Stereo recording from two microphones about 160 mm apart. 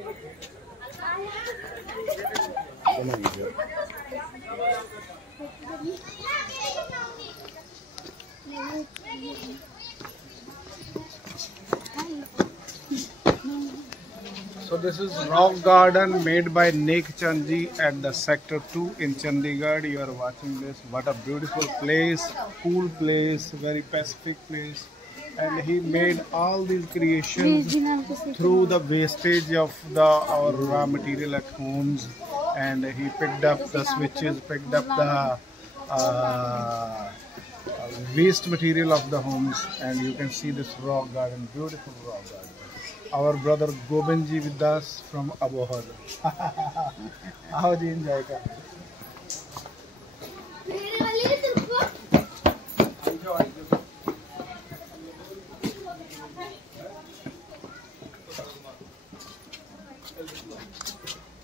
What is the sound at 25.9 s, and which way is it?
Speech, 50° left (ahead or behind).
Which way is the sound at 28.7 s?
35° left (ahead or behind).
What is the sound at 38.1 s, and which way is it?
Speech, 15° right (ahead or behind).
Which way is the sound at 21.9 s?
5° left (ahead or behind).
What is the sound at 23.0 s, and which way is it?
Speech, 30° right (ahead or behind).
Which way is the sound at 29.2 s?
10° left (ahead or behind).